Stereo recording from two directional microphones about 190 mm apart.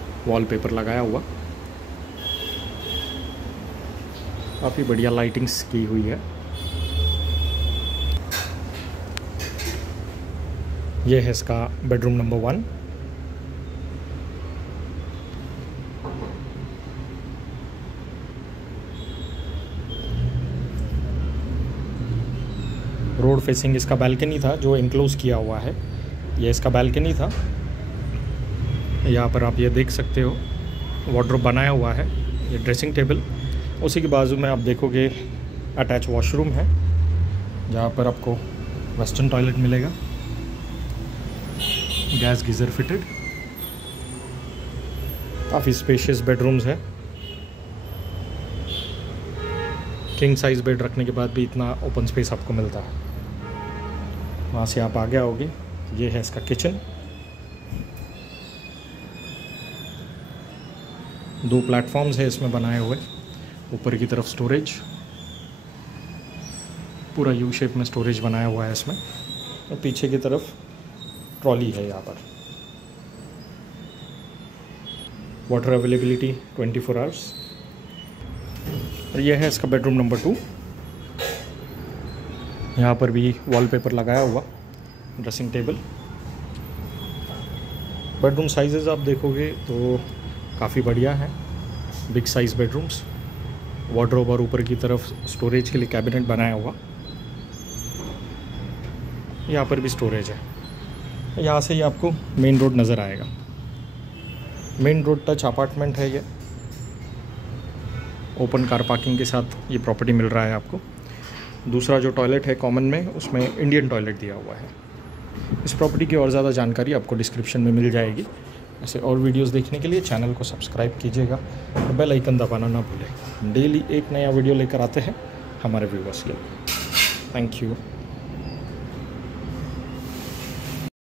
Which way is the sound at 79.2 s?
Centre (ahead or behind).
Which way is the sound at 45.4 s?
25° right (ahead or behind).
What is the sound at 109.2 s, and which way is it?
Speech, 5° left (ahead or behind).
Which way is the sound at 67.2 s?
10° right (ahead or behind).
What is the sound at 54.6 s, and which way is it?
Speech, 20° left (ahead or behind).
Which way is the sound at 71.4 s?
5° right (ahead or behind).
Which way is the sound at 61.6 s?
5° left (ahead or behind).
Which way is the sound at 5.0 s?
Centre (ahead or behind).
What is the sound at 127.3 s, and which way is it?
Speech, 5° left (ahead or behind).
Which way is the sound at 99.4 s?
5° left (ahead or behind).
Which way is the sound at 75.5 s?
5° right (ahead or behind).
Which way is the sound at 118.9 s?
Centre (ahead or behind).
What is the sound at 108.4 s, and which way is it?
Speech, 5° left (ahead or behind).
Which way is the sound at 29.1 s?
5° right (ahead or behind).